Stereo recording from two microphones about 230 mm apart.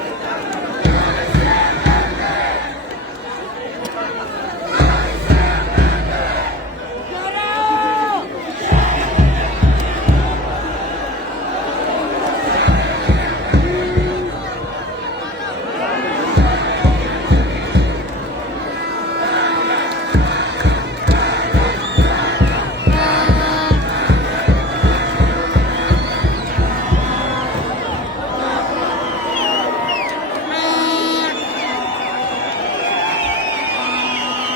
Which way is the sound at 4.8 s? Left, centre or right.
Right.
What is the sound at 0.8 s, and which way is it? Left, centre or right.
Crowd, right.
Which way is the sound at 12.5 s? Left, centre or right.
Right.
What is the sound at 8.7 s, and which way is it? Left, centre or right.
Crowd, right.